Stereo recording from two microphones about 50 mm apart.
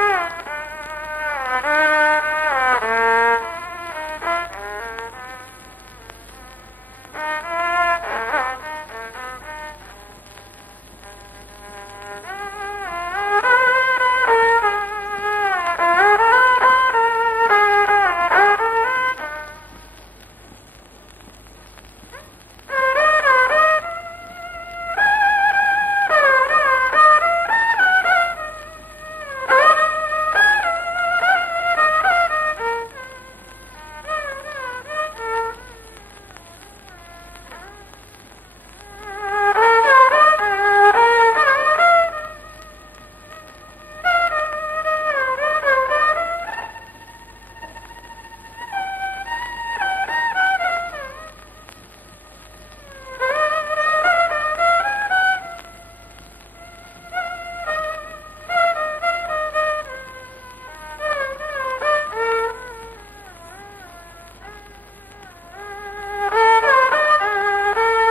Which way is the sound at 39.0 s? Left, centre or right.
Left.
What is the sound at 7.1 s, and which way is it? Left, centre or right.
Music, left.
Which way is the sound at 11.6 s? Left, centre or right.
Left.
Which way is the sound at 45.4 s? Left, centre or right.
Left.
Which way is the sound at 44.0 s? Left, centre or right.
Left.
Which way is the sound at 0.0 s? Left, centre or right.
Left.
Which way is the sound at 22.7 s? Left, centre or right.
Left.